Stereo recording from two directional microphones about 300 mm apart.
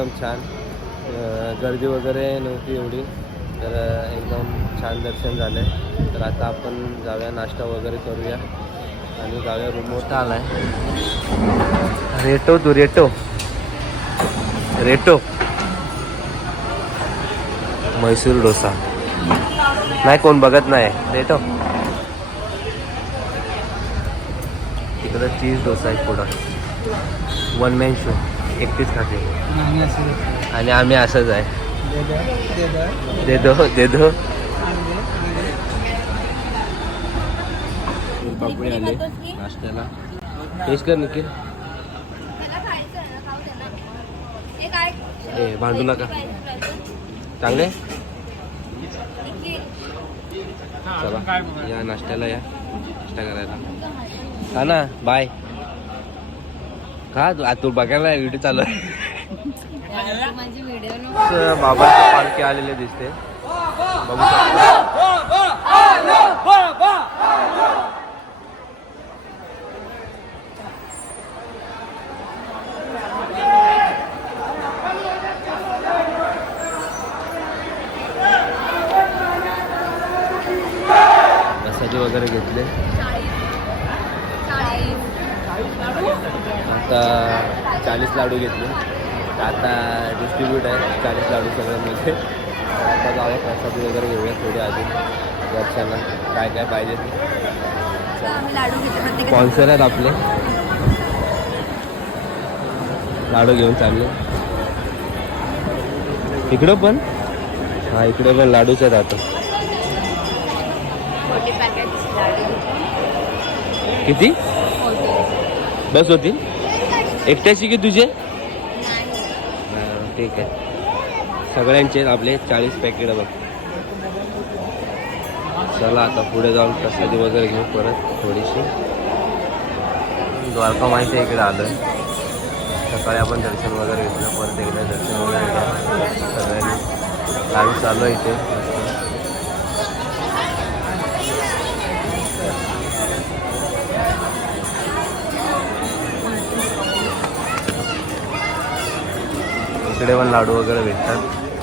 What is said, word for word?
छान गर्दी वगैरे नव्हती एवढी, तर एकदम छान दर्शन झालं. तर आता आपण जाऊया, नाश्ता वगैरे करूया आणि जाऊया रूमवर. आला आहे रेटो, तू रेटो रेटो म्हैसूर डोसा नाही, कोण बघत नाही. रेटो इकडं चीज डोसा आहे पुढं, वन मॅन शो, एकटीच खाते. आणि आम्ही असंच आहे, दे दो दे दो. बापुळे आले नाश्त्याला, टेस्ट कर निखिल. ए भांडू नका, चांगले. चला या नाश्त्याला, या नाश्ता करायला. हा ना, बाय. का तू तू बघायला व्हिडिओ चालू आहे. बाबांची पालखी आलेली दिसते, बघू शकता. मसाले वगैरे घेतले. आता चाळीस लाडू घेतले, आता डिस्ट्रीब्यूट आहे चाळीस लाडू सगळ्यांमध्ये. आता जाऊया प्रसाद वगैरे घेऊया थोडे अजून दर्शना, काय काय पाहिजे ते. स्पॉन्सर आहेत आपले, लाडू घेऊन चालले. इकडं पण, हा इकडे पण लाडूच आहेत. आता किती बस होतील एकट्याची की तुझे? ठीक आहे, सगळ्यांचे आपले चाळीस पॅकेट बघ. चला आता पुढे जाऊन प्रसादी वगैरे घेऊ परत थोडीशी. द्वारका माहिती आहे इकडे आलं. सकाळी आपण दर्शन वगैरे घेतलं, परत एकदा दर्शन वगैरे घेतलं सगळ्यांनी. गाडी चालू आहे इथे. इकडे पण लाडू वगैरे भेटतात.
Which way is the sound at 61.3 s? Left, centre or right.
Centre.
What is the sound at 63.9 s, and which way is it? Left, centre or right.
Battle cry, centre.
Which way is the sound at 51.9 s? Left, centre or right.
Centre.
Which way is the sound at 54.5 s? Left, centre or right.
Centre.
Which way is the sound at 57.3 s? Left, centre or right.
Centre.